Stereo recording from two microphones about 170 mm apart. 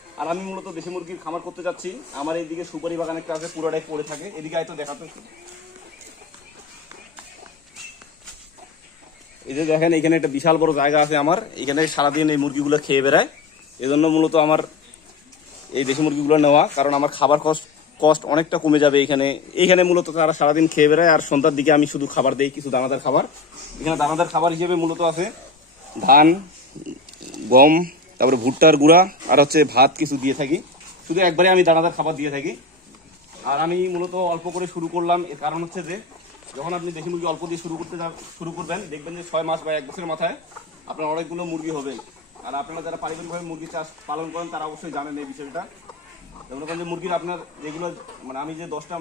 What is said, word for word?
আর আমি মূলত দেশি মুরগির খামার করতে যাচ্ছি। আমার এইদিকে সুপারি বাগান একটা আছে, পুরোটাই পড়ে থাকে। এদিকে হয়তো দেখাতে, এই যে দেখেন এখানে একটা বিশাল বড় জায়গা আছে আমার। এখানে সারাদিন এই মুরগিগুলো খেয়ে বেড়ায়, এজন্য মূলত আমার এই দেশি মুরগিগুলো নেওয়া। কারণ আমার খাবার কষ্ট কস্ট অনেকটা কমে যাবে এখানে। এইখানে মূলত তারা সারাদিন খেয়ে বেড়ায়, আর সন্ধ্যার দিকে আমি শুধু খাবার দিই, কিছু দানাদার খাবার। এখানে দানাদার খাবার হিসেবে মূলত আছে ধান, গম, তারপরে ভুট্টার গুঁড়া, আর হচ্ছে ভাত কিছু দিয়ে থাকি। শুধু একবারে আমি দানাদার খাবার দিয়ে থাকি। আর আমি মূলত অল্প করে শুরু করলাম, এর কারণ হচ্ছে যে যখন আপনি দেশি মুরগি অল্প দিয়ে শুরু করতে শুরু করবেন, দেখবেন যে ছয় মাস বা এক বছরের মাথায় আপনার অনেকগুলো মুরগি হবে। আর আপনারা যারা পারিবারিকভাবে মুরগি চাষ পালন করেন তারা অবশ্যই জানেন এই বিষয়টা। মনে করেন যে মুরগির আপনার যেগুলো মানে আমি যে দশটা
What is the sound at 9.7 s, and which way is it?
A man's voice, 70° left (ahead or behind).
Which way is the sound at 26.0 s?
60° right (ahead or behind).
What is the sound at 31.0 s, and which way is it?
Speech, 55° right (ahead or behind).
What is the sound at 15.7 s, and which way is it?
A man's voice, 35° left (ahead or behind).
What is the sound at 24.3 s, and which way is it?
Speech, 30° right (ahead or behind).